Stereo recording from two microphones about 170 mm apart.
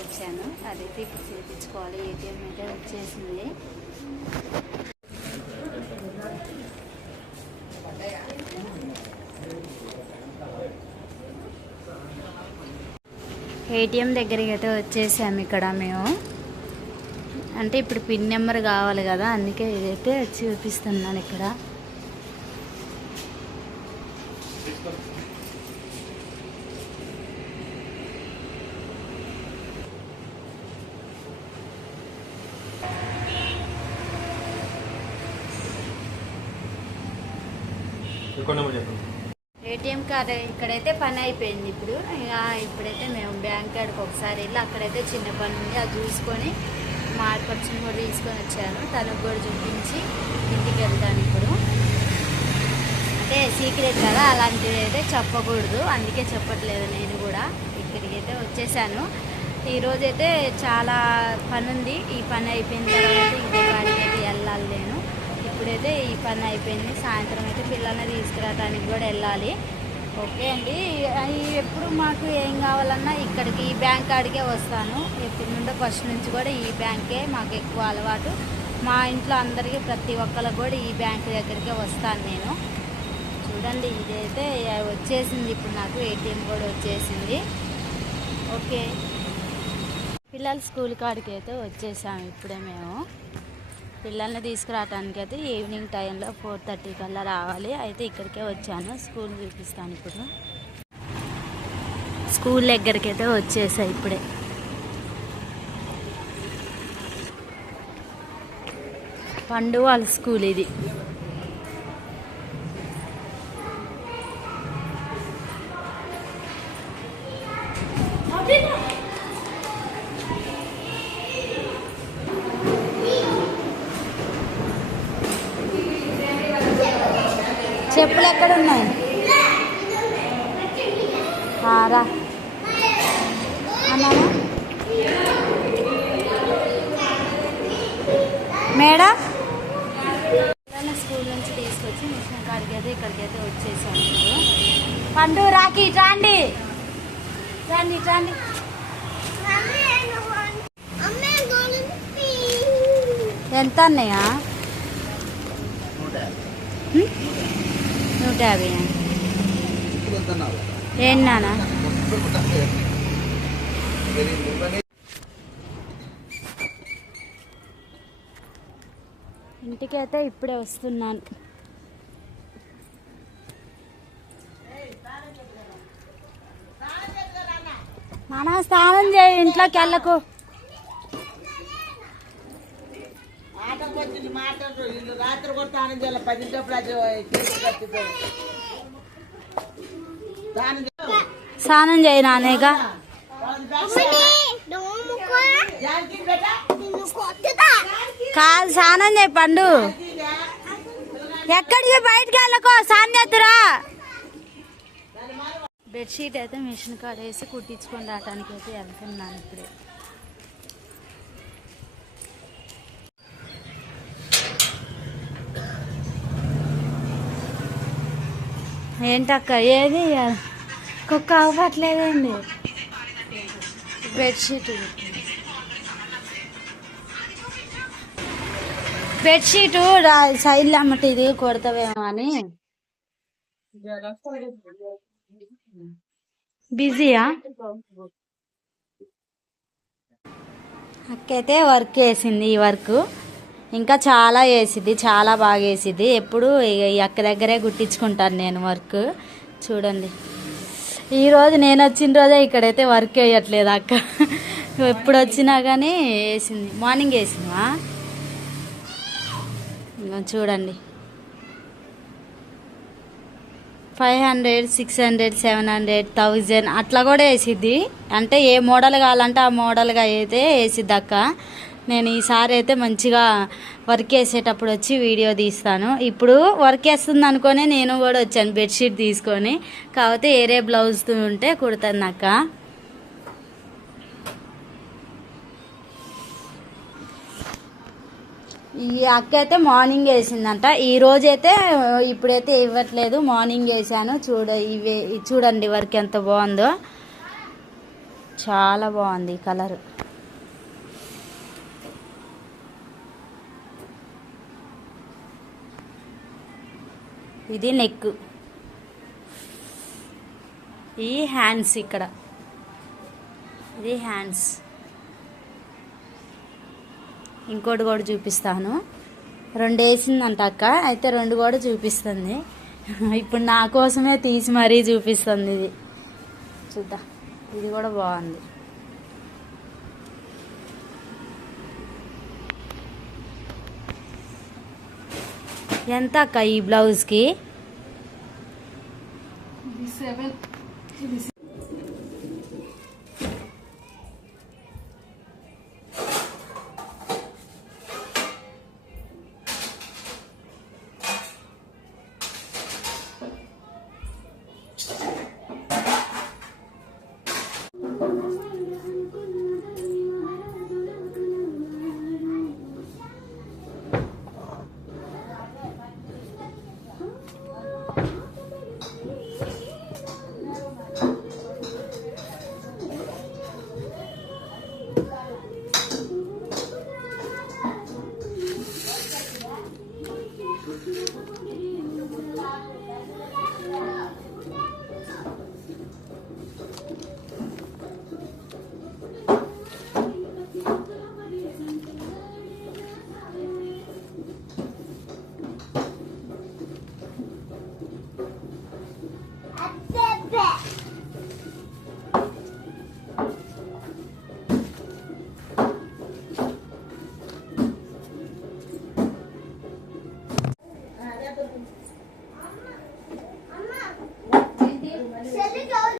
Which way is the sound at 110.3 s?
5° right (ahead or behind).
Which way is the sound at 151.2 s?
50° left (ahead or behind).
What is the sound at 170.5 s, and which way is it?
A woman's voice, 35° left (ahead or behind).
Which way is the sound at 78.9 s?
Centre (ahead or behind).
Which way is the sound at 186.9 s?
60° right (ahead or behind).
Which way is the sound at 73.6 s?
Centre (ahead or behind).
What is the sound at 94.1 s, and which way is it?
A woman's voice, centre (ahead or behind).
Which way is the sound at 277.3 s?
Centre (ahead or behind).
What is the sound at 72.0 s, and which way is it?
Speech, 10° right (ahead or behind).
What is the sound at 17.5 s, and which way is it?
A woman's voice, centre (ahead or behind).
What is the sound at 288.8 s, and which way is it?
A woman's voice, 20° left (ahead or behind).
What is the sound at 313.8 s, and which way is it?
A woman's voice, centre (ahead or behind).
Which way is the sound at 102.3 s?
10° left (ahead or behind).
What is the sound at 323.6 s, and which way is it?
A woman's voice, 15° left (ahead or behind).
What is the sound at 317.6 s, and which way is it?
A woman's voice, 10° left (ahead or behind).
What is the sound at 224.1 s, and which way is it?
A woman's voice, 20° left (ahead or behind).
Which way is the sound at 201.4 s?
15° left (ahead or behind).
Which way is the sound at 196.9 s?
20° left (ahead or behind).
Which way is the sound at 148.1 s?
15° right (ahead or behind).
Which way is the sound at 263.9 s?
Centre (ahead or behind).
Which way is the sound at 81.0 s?
Centre (ahead or behind).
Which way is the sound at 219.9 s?
10° right (ahead or behind).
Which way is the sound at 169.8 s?
20° left (ahead or behind).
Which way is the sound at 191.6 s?
10° left (ahead or behind).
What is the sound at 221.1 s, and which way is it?
A woman's voice, 15° left (ahead or behind).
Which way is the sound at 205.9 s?
5° right (ahead or behind).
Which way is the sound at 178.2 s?
25° right (ahead or behind).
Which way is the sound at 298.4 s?
5° left (ahead or behind).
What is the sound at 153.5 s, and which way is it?
A woman's voice, 15° left (ahead or behind).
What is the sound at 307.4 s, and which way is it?
A woman's voice, 15° left (ahead or behind).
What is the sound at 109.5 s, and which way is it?
Speech, 5° left (ahead or behind).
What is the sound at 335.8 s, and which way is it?
Speech, 5° right (ahead or behind).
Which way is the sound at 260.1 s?
Centre (ahead or behind).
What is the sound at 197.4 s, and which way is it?
Children playing, 5° left (ahead or behind).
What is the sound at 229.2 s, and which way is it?
A woman's voice, 10° left (ahead or behind).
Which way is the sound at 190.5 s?
50° right (ahead or behind).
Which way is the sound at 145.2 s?
10° left (ahead or behind).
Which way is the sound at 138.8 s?
10° left (ahead or behind).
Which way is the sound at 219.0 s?
15° left (ahead or behind).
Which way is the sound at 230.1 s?
20° left (ahead or behind).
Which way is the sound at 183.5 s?
45° right (ahead or behind).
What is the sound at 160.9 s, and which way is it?
Speech, 5° left (ahead or behind).